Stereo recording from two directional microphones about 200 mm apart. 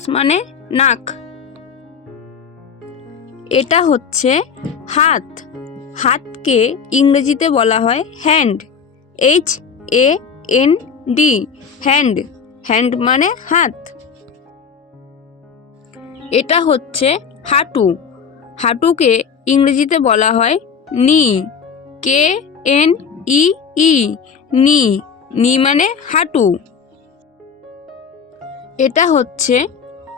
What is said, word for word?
মানে নাক। এটা হচ্ছে হাত। হাতকে ইংরেজিতে বলা হয় hand, H A N D, hand. Hand মানে হাত। এটা হচ্ছে হাঁটু। হাঁটুকে ইংরেজিতে বলা হয় নি, কে এন ই ই, নি। নি মানে হাঁটু। এটা হচ্ছে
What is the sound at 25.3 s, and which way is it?
A woman's voice, 35° left (ahead or behind).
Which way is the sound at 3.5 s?
35° left (ahead or behind).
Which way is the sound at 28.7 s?
35° left (ahead or behind).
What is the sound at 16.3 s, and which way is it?
A woman's voice, 30° left (ahead or behind).